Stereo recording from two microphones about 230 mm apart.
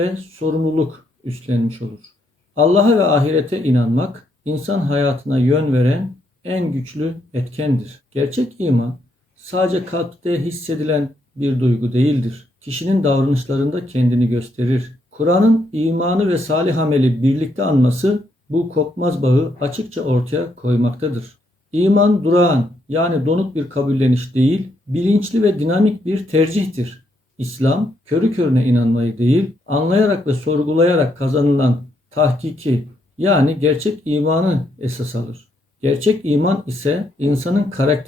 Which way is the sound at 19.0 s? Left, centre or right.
Right.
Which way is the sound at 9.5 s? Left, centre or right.
Right.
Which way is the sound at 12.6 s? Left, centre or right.
Right.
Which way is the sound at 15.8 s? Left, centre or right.
Right.